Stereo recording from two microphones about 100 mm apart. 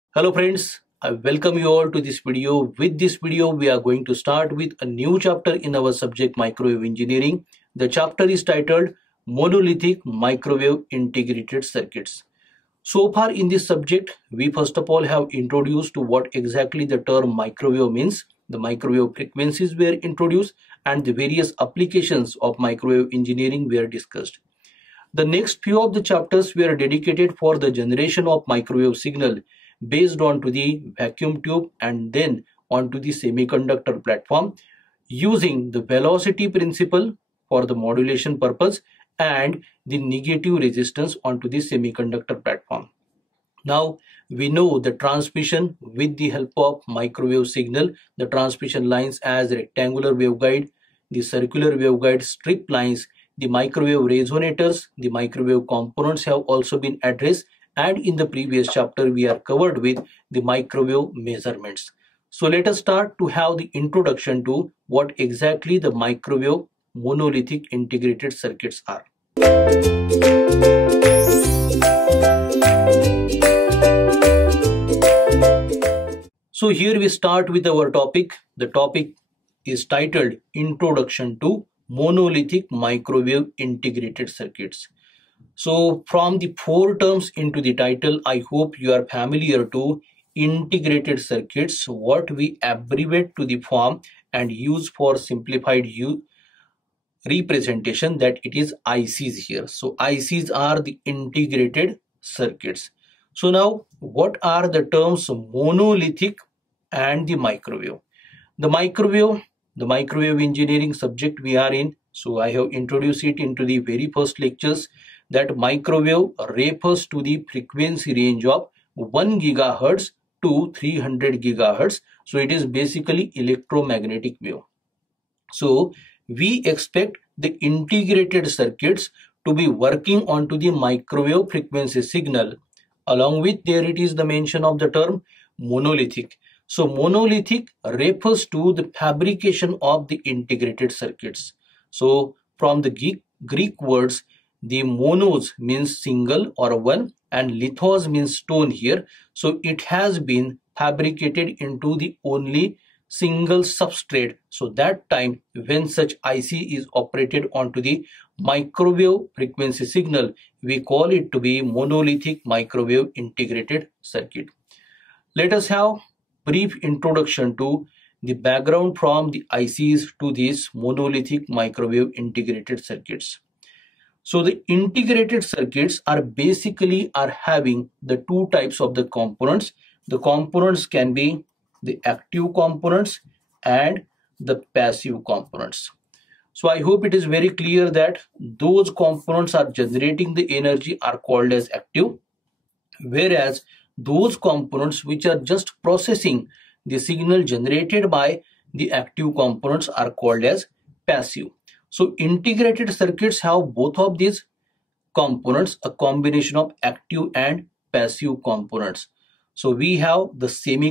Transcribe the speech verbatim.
Hello friends, I welcome you all to this video. With this video, we are going to start with a new chapter in our subject Microwave Engineering. The chapter is titled Monolithic Microwave Integrated Circuits. So far in this subject, we first of all have introduced to what exactly the term microwave means. The microwave frequencies were introduced and the various applications of microwave engineering were discussed. The next few of the chapters were dedicated for the generation of microwave signal based on to the vacuum tube and then onto the semiconductor platform using the velocity principle for the modulation purpose and the negative resistance onto the semiconductor platform. Now we know the transmission with the help of microwave signal, the transmission lines as rectangular waveguide, the circular waveguide, strip lines, the microwave resonators, the microwave components have also been addressed, and in the previous chapter we are covered with the microwave measurements. So let us start to have the introduction to what exactly the microwave monolithic integrated circuits are. So here we start with our topic. The topic is titled Introduction to Monolithic Microwave Integrated Circuits. So from the four terms into the title, I hope you are familiar to integrated circuits, what we abbreviate to the form and use for simplified use representation, that it is I Cs here. So I Cs are the integrated circuits. So now what are the terms monolithic and the microwave? The microwave, the microwave engineering subject we are in. So I have introduced it into the very first lectures that microwave refers to the frequency range of one gigahertz to three hundred gigahertz. So it is basically electromagnetic wave. So we expect the integrated circuits to be working onto the microwave frequency signal. Along with there it is the mention of the term monolithic. So monolithic refers to the fabrication of the integrated circuits. So from the Greek, Greek words, the monos means single or one and lithos means stone here. So it has been fabricated into the only single substrate. So that time when such I C is operated onto the microwave frequency signal, we call it to be monolithic microwave integrated circuit. Let us have brief introduction to the background from the I Cs to these monolithic microwave integrated circuits. So the integrated circuits are basically are having the two types of the components. The components can be the active components and the passive components. So I hope it is very clear that those components are generating the energy are called as active, whereas those components which are just processing the signal generated by the active components are called as passive. So integrated circuits have both of these components, a combination of active and passive components. So we have the semi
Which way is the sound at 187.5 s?
15° right (ahead or behind).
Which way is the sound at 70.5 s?
Centre (ahead or behind).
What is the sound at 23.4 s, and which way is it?
Speech, 15° right (ahead or behind).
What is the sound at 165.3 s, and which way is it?
Speech, 15° right (ahead or behind).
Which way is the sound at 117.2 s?
15° right (ahead or behind).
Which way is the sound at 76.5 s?
15° right (ahead or behind).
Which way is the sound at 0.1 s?
15° right (ahead or behind).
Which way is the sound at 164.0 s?
15° right (ahead or behind).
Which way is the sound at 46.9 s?
15° right (ahead or behind).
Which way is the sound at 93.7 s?
10° right (ahead or behind).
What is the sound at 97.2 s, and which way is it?
Speech, 10° right (ahead or behind).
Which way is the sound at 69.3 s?
Centre (ahead or behind).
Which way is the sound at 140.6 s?
15° right (ahead or behind).